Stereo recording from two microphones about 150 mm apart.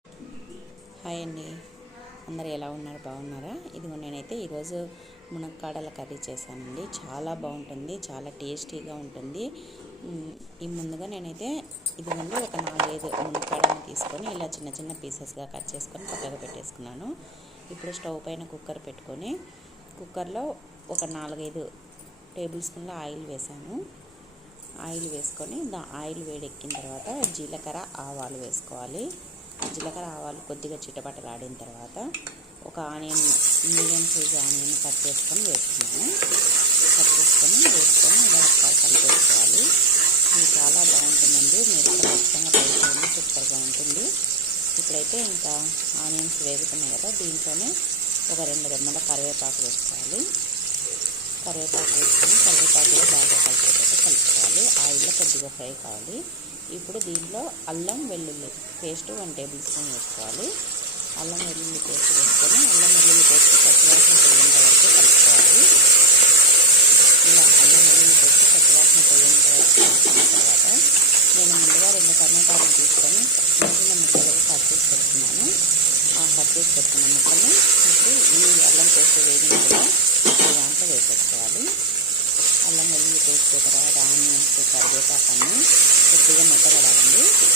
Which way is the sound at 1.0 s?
Centre (ahead or behind).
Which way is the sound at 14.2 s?
Centre (ahead or behind).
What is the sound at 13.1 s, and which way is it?
Speech, 40° right (ahead or behind).